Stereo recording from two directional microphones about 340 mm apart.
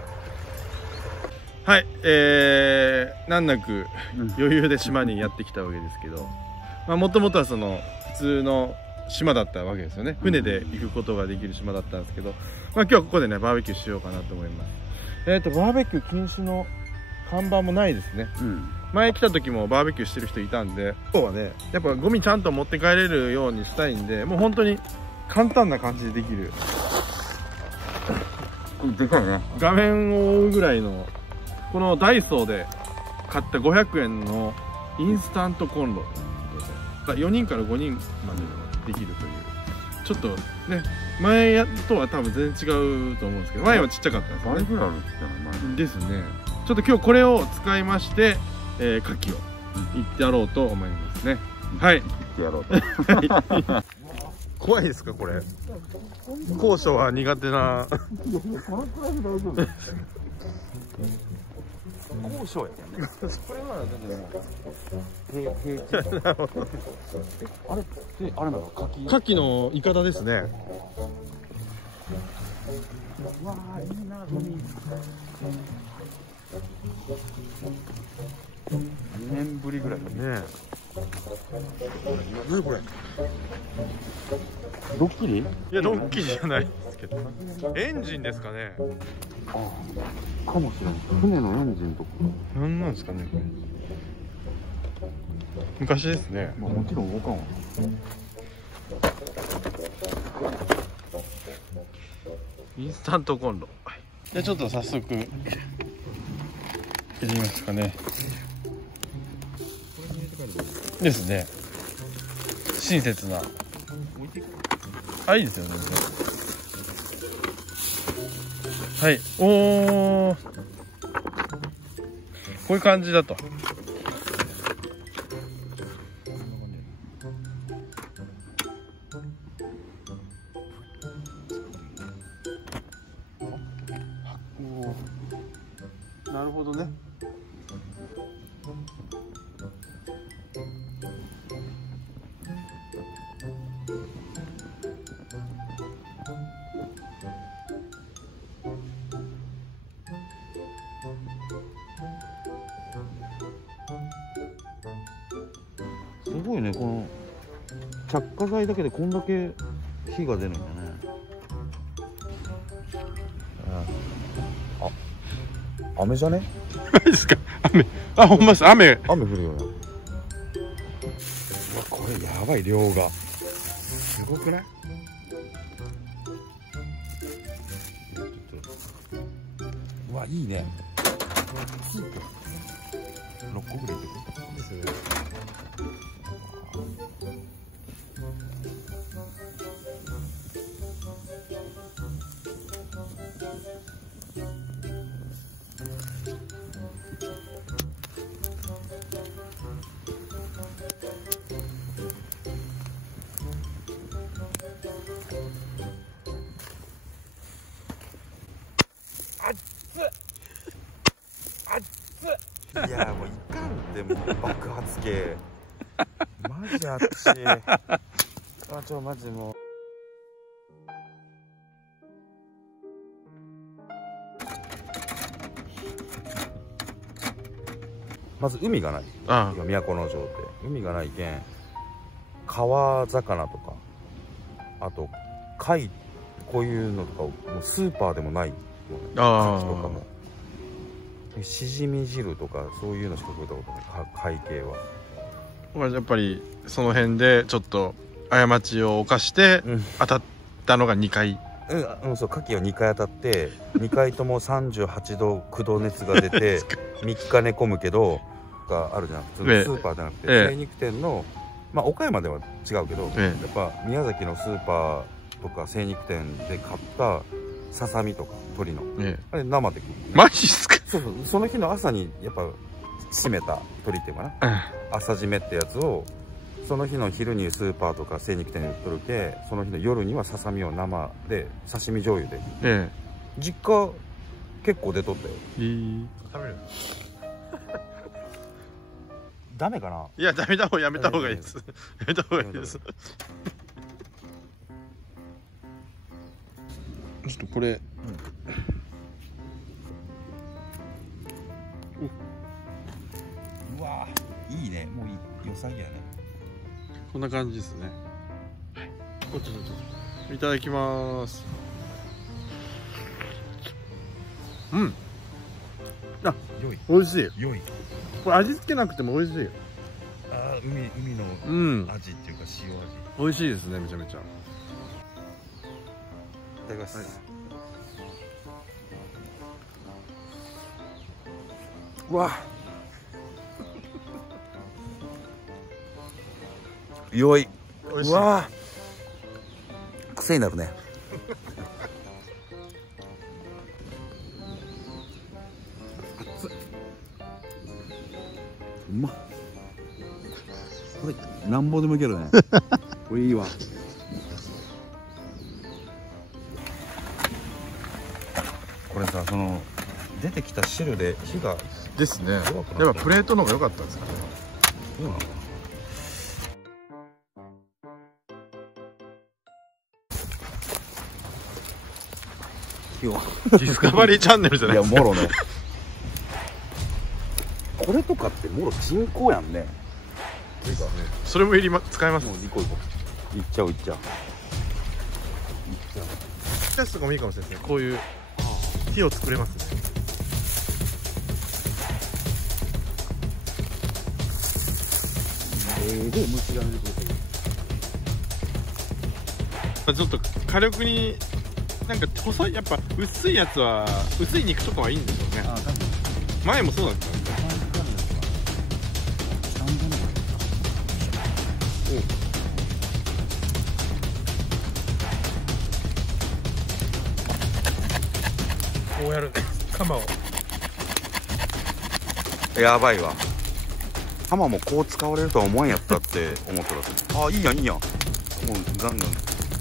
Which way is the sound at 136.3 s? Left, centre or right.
Centre.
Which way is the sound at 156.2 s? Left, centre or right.
Centre.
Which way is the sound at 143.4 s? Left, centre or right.
Centre.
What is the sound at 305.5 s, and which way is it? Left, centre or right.
Speech, centre.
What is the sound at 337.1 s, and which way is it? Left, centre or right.
Speech, centre.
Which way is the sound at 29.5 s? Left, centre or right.
Centre.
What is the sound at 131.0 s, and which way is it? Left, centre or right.
Music, centre.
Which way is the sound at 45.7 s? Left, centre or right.
Centre.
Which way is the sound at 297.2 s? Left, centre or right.
Centre.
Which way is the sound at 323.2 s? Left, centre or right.
Centre.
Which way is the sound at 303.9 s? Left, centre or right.
Right.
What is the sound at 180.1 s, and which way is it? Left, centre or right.
Speech, centre.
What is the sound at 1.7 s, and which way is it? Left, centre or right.
Speech, centre.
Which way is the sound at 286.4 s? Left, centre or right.
Centre.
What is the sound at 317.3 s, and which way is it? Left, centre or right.
Speech, left.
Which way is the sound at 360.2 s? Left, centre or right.
Centre.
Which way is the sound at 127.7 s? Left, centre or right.
Centre.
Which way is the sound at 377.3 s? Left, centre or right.
Centre.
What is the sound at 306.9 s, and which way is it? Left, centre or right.
Speech, centre.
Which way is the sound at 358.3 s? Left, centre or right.
Centre.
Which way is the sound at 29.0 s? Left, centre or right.
Centre.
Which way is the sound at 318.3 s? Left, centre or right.
Centre.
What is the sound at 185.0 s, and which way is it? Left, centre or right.
Speech, centre.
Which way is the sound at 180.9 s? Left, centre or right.
Centre.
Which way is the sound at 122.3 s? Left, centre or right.
Centre.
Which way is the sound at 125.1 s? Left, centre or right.
Centre.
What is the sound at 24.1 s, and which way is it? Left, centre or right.
Speech, centre.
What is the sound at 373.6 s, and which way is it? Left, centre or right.
Speech, centre.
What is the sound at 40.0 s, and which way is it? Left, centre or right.
Speech, centre.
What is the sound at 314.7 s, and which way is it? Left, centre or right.
Speech, centre.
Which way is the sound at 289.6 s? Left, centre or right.
Centre.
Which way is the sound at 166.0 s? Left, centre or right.
Centre.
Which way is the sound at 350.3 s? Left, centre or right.
Centre.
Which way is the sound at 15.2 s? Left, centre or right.
Centre.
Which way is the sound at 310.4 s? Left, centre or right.
Centre.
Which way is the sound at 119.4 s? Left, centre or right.
Centre.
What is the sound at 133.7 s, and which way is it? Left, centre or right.
Music, right.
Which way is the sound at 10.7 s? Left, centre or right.
Right.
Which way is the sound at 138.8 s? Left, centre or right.
Centre.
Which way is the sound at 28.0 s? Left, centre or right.
Centre.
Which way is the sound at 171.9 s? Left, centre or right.
Centre.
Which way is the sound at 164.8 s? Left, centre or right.
Centre.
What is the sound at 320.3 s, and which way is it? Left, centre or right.
Music, left.